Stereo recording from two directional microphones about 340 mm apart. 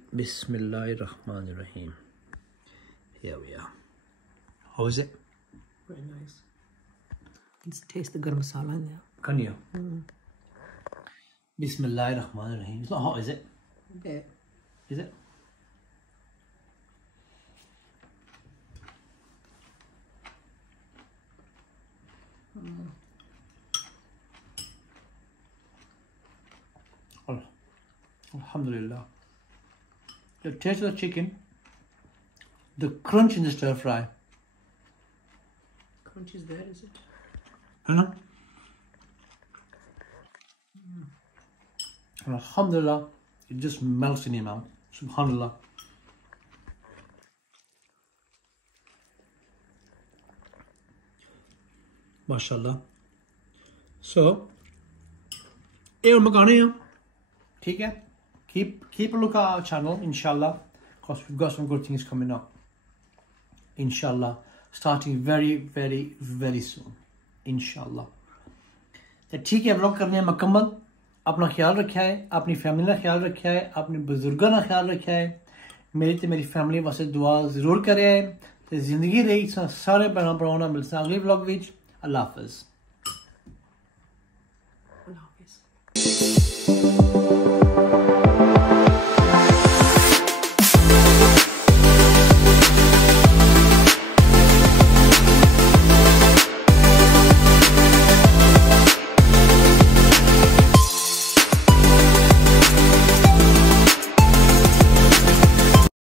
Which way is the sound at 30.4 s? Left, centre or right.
Centre.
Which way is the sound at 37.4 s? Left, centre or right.
Centre.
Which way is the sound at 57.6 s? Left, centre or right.
Centre.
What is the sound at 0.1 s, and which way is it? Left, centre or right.
Speech, centre.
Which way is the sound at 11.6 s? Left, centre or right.
Centre.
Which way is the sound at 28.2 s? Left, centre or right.
Centre.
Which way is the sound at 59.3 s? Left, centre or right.
Centre.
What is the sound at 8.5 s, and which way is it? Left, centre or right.
Speech, right.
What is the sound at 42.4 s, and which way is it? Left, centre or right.
Speech, centre.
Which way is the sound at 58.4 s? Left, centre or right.
Centre.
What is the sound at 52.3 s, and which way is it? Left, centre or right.
Speech, centre.